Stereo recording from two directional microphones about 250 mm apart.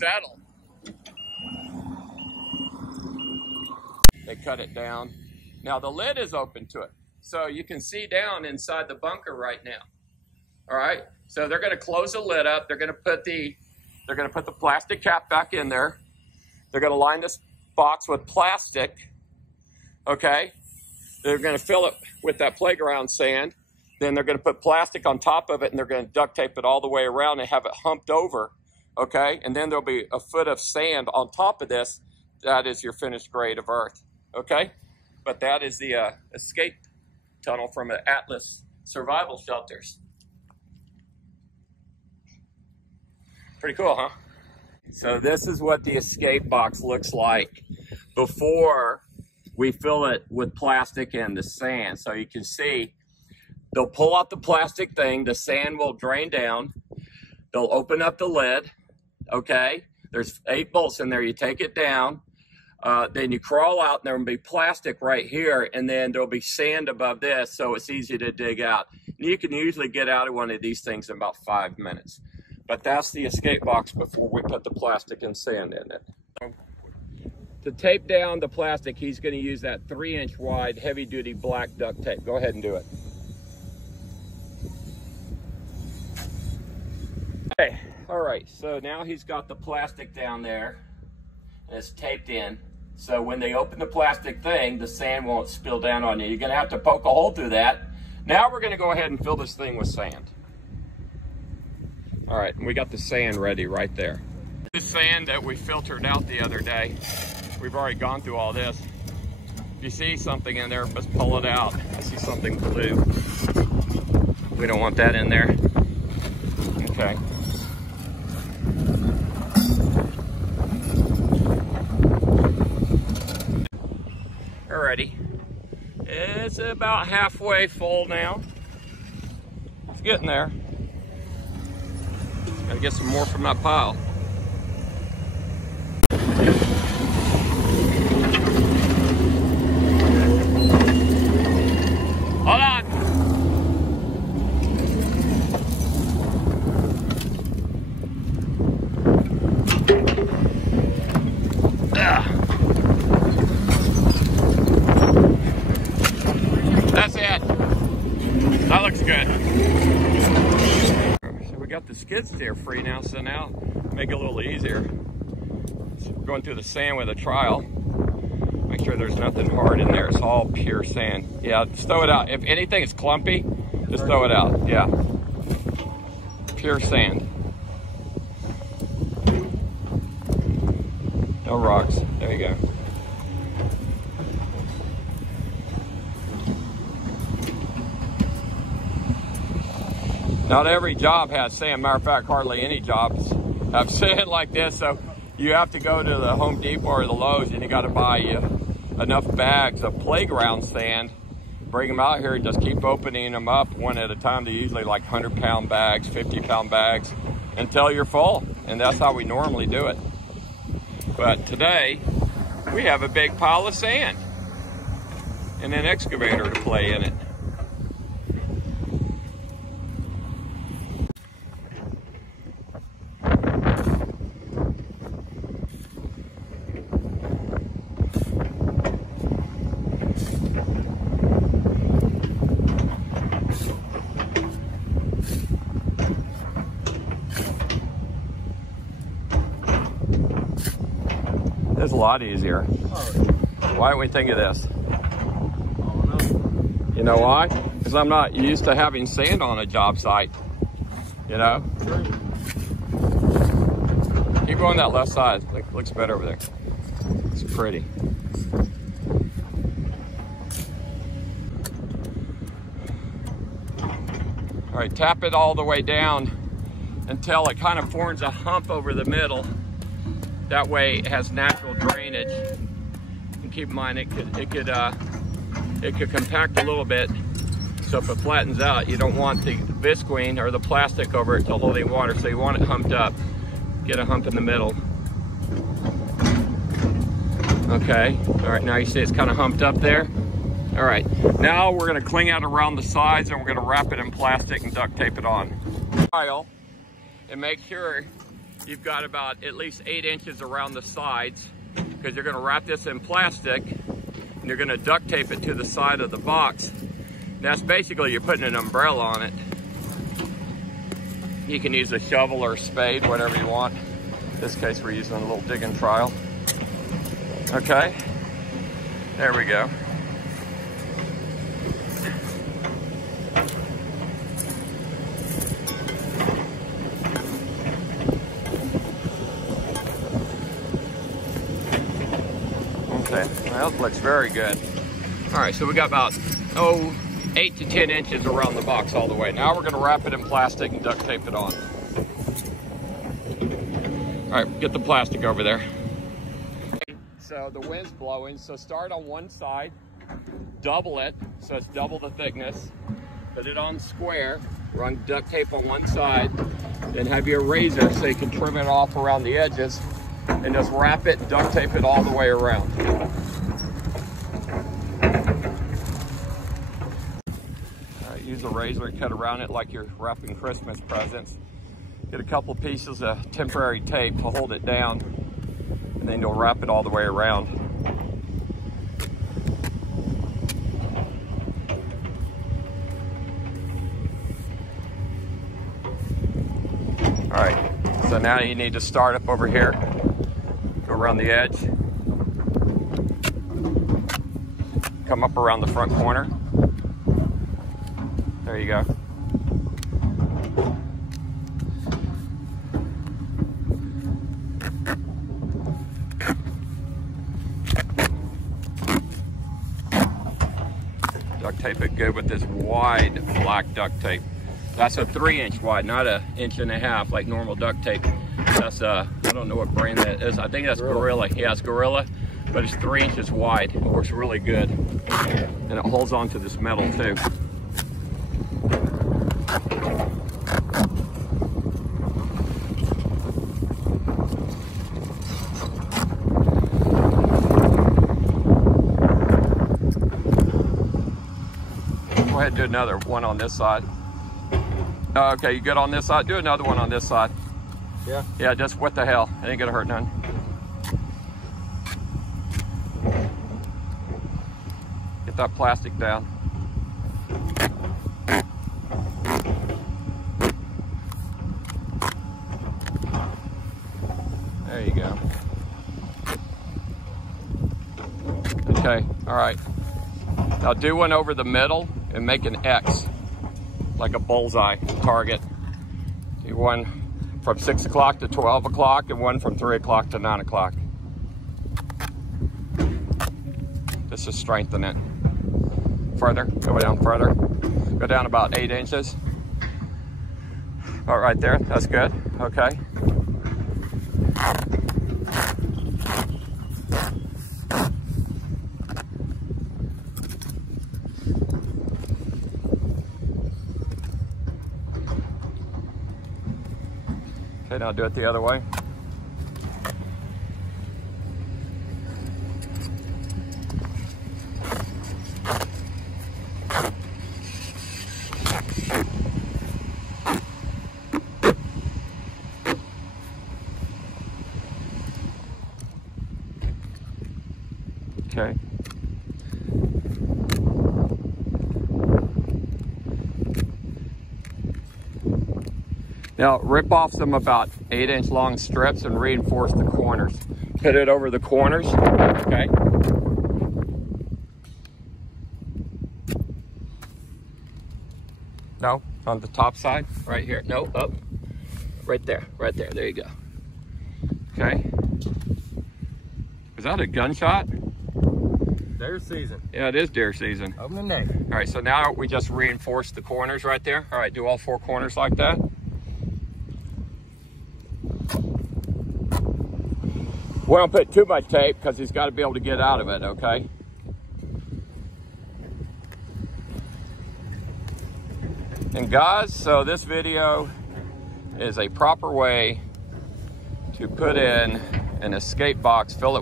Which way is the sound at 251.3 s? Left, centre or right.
Centre.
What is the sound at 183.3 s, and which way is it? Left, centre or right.
Vehicle, right.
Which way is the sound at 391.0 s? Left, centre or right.
Centre.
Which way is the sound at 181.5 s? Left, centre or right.
Centre.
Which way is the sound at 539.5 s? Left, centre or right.
Centre.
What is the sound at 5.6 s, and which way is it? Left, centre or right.
Speech, centre.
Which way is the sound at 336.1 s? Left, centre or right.
Right.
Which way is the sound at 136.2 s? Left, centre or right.
Centre.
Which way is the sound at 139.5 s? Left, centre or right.
Left.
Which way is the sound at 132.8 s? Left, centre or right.
Centre.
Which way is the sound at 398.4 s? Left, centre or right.
Centre.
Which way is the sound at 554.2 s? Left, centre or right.
Centre.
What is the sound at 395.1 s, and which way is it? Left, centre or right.
Speech, centre.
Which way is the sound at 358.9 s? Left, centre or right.
Centre.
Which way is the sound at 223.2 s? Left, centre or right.
Centre.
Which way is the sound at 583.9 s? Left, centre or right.
Centre.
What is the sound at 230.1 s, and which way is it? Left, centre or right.
Vehicle, centre.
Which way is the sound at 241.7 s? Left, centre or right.
Centre.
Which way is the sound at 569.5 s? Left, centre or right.
Centre.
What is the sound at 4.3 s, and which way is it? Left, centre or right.
Speech, centre.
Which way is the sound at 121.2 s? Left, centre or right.
Centre.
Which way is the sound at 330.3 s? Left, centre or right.
Right.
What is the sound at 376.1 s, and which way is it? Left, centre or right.
Speech, centre.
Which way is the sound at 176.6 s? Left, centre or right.
Centre.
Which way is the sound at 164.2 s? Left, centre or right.
Centre.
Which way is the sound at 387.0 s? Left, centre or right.
Right.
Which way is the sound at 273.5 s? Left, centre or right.
Centre.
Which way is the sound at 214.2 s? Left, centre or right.
Centre.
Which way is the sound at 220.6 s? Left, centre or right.
Right.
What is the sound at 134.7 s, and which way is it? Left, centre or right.
Vehicle, centre.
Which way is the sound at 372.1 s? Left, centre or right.
Centre.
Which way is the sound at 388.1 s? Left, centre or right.
Centre.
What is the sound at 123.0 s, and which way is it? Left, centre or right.
Pulleys, centre.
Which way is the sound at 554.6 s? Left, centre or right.
Centre.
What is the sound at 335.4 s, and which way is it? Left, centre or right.
Speech, centre.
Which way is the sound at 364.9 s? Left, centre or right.
Centre.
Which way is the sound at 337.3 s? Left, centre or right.
Centre.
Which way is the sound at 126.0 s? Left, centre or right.
Centre.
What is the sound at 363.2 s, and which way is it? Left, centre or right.
Vehicle, centre.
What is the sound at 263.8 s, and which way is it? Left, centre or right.
Mechanisms, left.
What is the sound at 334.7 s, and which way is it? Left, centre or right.
Vehicle, right.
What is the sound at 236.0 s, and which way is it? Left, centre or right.
Vehicle, right.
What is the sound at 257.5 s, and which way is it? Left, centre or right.
Speech, centre.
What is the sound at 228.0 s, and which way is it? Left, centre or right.
Vehicle, centre.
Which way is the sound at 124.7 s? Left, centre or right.
Centre.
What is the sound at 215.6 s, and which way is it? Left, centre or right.
Speech, centre.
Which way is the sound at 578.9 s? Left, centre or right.
Centre.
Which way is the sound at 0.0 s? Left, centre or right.
Centre.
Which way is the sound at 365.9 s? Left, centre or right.
Centre.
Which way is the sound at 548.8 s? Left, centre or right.
Centre.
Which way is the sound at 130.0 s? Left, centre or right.
Centre.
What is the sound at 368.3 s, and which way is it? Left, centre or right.
Speech, centre.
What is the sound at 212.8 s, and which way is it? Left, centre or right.
Speech, centre.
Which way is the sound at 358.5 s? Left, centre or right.
Right.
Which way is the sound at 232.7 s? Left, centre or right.
Right.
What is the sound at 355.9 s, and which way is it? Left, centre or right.
Speech, centre.